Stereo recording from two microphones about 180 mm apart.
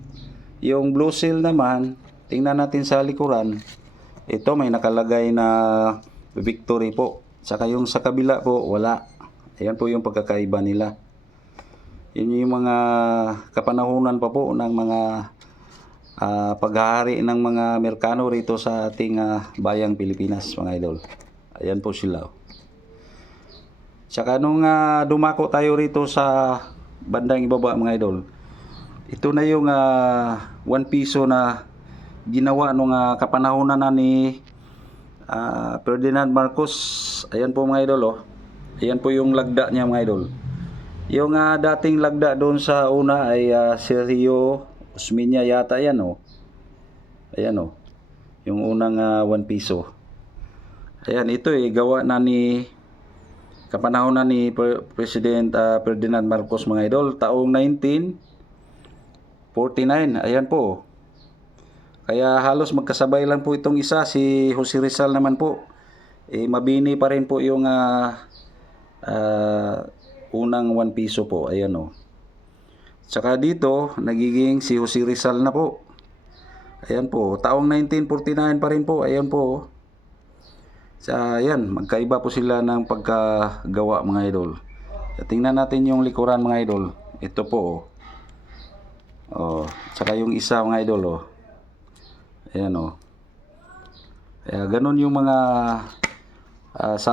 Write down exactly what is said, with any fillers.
Yung blue seal naman, tingnan natin sa likuran. Ito may nakalagay na victory po. Saka yung sa kabila po, wala. Ayan po yung pagkakaiba nila. Yun yung mga kapanahunan pa po ng mga uh, paghahari ng mga Amerikano rito sa ating uh, bayang Pilipinas, mga idol. Ayan po sila. Saka nung uh, dumako tayo rito sa bandang ibaba, mga idol, ito na yung uh, one piso na ginawa nung uh, kapanahunan na ni uh, Ferdinand Marcos. Ayan po, mga idol, oh. Ayan po yung lagda niya, mga idol. Yung uh, dating lagda doon sa una ay uh, Sergio Osmeña yata. Ayan, oh. Ayan, oh. Yung unang uh, one piso. Ayan, ito eh, gawa na ni kapanahunan ni President uh, Ferdinand Marcos, mga idol, taong nineteen forty-nine. Ayan po. Kaya halos magkasabay lang po itong isa. Si Jose Rizal naman po, eh, mabini pa rin po yung uh, uh, unang one piso po. Ayan o. Tsaka dito, nagiging si Jose Rizal na po. Ayan po. Taong nineteen forty-nine pa rin po. Ayan po. Sa ayan, magkaiba po sila ng pagkagawa, mga idol. At tingnan natin yung likuran, mga idol. Ito po. Oh, tsaka yung isa, mga idol, oh. Ayan, oh. Kaya ganun yung mga uh,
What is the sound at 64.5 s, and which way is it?
Speech, 25° right (ahead or behind).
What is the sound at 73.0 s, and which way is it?
Speech, centre (ahead or behind).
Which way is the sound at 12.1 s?
Centre (ahead or behind).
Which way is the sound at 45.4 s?
5° right (ahead or behind).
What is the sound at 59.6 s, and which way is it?
Speech, 5° right (ahead or behind).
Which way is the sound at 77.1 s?
25° right (ahead or behind).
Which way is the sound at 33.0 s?
Centre (ahead or behind).